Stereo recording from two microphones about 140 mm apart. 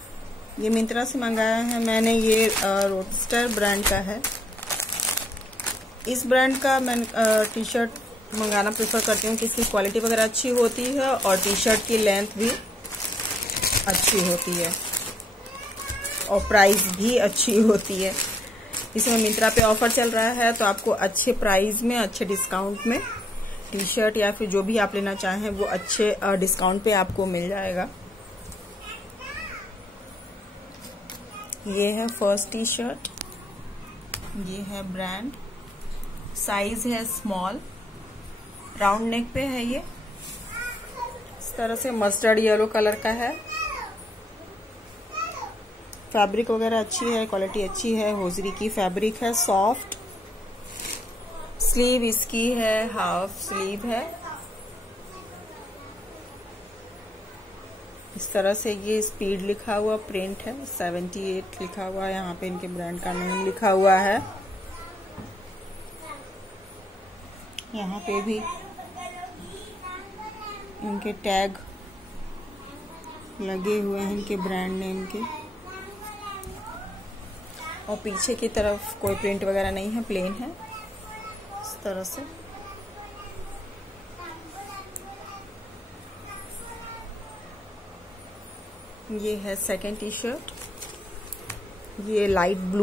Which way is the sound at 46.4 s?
5° left (ahead or behind).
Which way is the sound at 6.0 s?
Centre (ahead or behind).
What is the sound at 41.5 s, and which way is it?
A woman's voice, 5° left (ahead or behind).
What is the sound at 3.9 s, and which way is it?
Speech, 15° left (ahead or behind).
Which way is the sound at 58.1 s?
10° left (ahead or behind).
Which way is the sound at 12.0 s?
5° right (ahead or behind).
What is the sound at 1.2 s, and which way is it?
Speech, 5° left (ahead or behind).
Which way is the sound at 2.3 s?
5° left (ahead or behind).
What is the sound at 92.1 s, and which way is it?
Speech, 10° left (ahead or behind).